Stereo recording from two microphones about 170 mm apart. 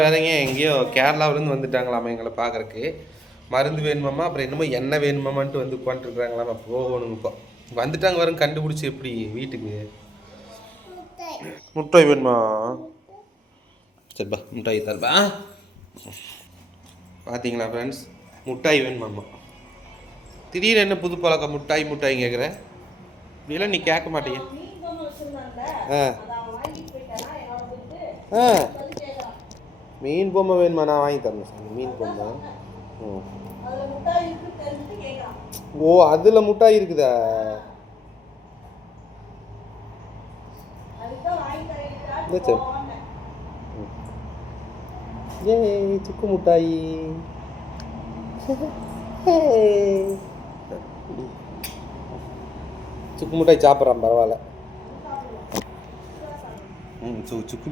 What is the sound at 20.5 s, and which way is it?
A man's voice, centre (ahead or behind).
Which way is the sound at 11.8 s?
Centre (ahead or behind).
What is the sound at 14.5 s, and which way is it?
A man's voice, 90° left.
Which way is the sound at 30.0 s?
50° left (ahead or behind).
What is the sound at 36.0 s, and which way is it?
A man's voice, 5° left (ahead or behind).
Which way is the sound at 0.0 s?
Centre (ahead or behind).